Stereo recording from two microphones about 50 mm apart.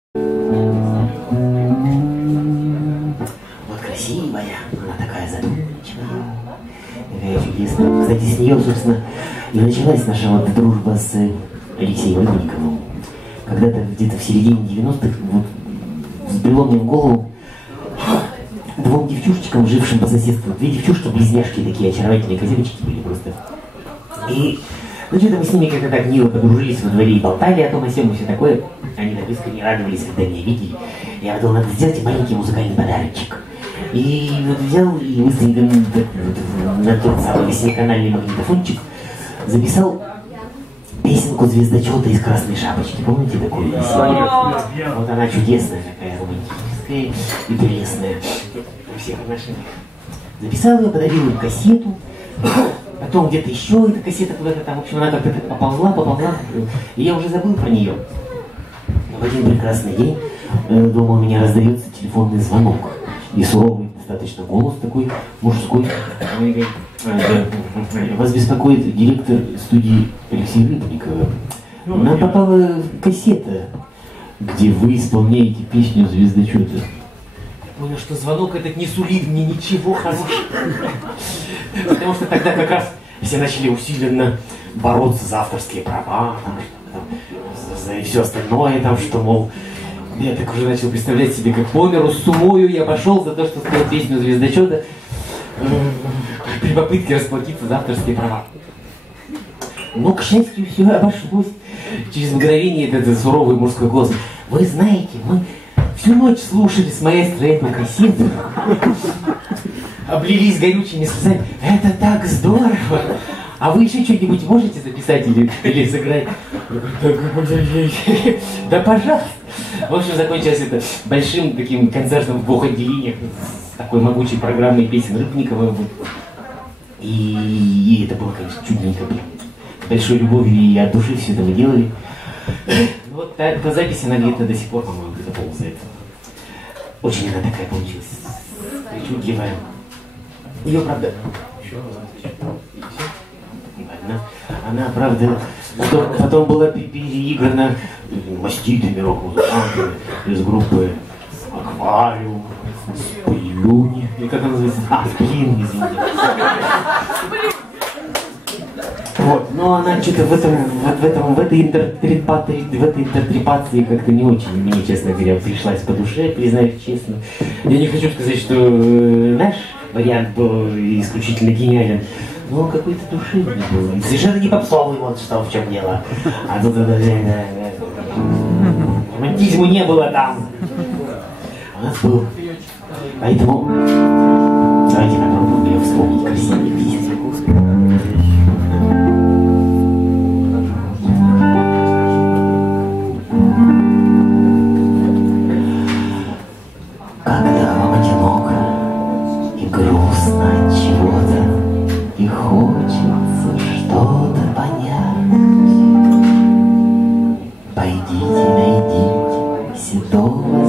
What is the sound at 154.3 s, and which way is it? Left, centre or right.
Speech, centre.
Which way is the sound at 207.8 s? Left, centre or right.
Centre.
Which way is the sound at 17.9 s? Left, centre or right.
Centre.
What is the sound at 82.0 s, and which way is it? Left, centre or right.
Speech, centre.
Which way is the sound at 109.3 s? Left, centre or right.
Right.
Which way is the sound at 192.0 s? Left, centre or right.
Left.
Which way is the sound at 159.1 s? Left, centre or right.
Centre.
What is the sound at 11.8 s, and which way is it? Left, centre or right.
A man's voice, centre.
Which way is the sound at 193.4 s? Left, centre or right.
Centre.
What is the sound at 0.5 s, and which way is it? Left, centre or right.
Music, centre.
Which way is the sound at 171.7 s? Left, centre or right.
Centre.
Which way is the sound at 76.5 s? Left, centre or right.
Centre.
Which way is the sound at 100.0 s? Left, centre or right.
Centre.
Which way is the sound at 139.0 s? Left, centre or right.
Centre.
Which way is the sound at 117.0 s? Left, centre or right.
Centre.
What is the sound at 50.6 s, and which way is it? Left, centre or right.
Speech, centre.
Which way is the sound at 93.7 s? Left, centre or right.
Centre.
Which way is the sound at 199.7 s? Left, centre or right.
Centre.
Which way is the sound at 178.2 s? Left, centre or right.
Centre.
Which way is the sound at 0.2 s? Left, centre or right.
Centre.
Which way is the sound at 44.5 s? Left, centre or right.
Centre.